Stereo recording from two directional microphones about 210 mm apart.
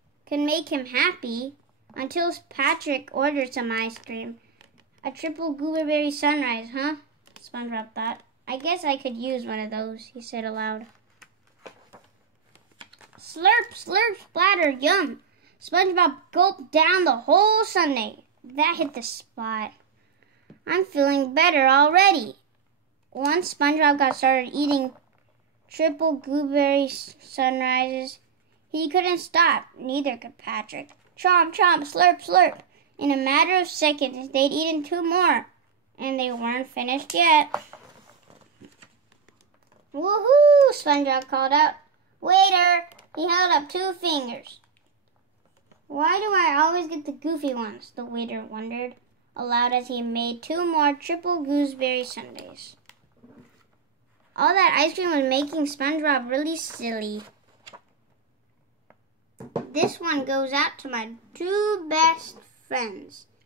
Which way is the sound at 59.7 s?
45° right (ahead or behind).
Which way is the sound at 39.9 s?
45° right (ahead or behind).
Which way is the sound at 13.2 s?
50° right (ahead or behind).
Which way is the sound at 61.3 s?
40° right (ahead or behind).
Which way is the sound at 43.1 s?
50° right (ahead or behind).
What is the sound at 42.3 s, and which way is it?
Child singing, 50° right (ahead or behind).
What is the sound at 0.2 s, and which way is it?
A woman's voice, 45° right (ahead or behind).